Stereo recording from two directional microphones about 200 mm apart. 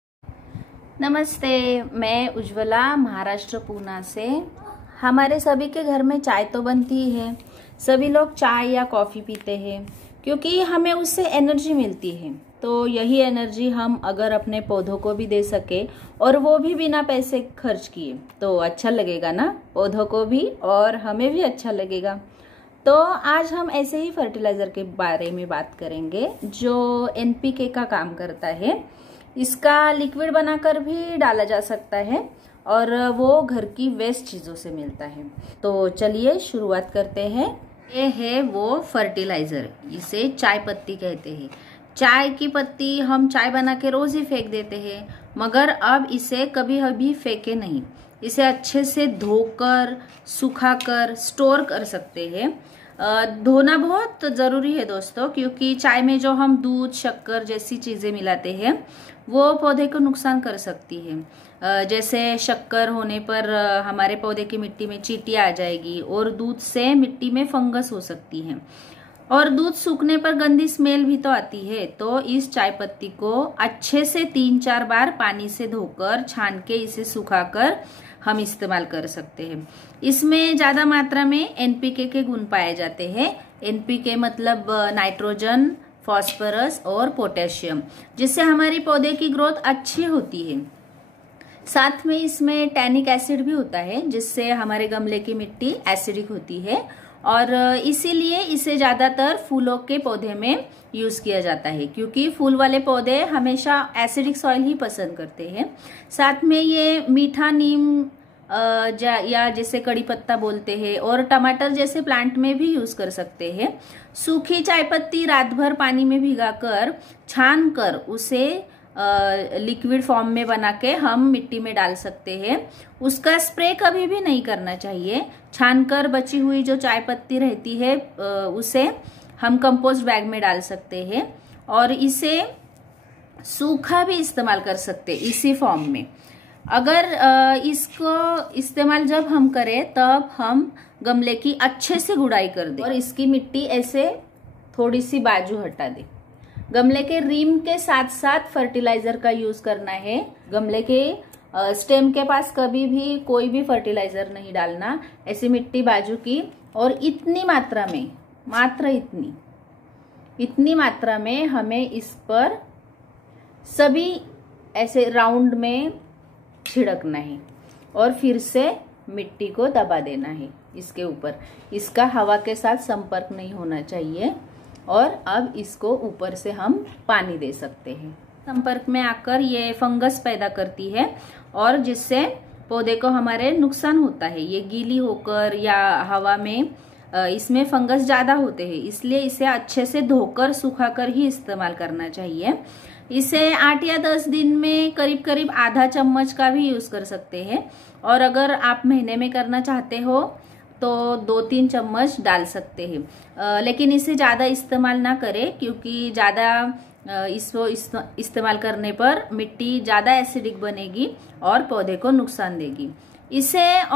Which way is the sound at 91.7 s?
10° right (ahead or behind).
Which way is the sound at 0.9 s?
5° right (ahead or behind).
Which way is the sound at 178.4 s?
10° right (ahead or behind).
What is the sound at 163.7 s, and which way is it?
A woman's voice, 5° left (ahead or behind).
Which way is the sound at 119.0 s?
10° right (ahead or behind).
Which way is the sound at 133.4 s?
15° right (ahead or behind).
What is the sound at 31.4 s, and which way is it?
A woman's voice, 5° left (ahead or behind).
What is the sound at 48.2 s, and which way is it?
A woman's voice, 5° right (ahead or behind).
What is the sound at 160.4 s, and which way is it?
A woman's voice, 5° left (ahead or behind).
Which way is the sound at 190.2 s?
10° right (ahead or behind).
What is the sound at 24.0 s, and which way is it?
A woman's voice, 5° left (ahead or behind).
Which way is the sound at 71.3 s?
5° right (ahead or behind).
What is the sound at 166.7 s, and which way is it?
A woman's voice, 5° left (ahead or behind).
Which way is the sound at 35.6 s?
5° left (ahead or behind).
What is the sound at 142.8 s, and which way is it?
A woman's voice, centre (ahead or behind).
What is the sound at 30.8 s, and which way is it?
A woman's voice, 15° right (ahead or behind).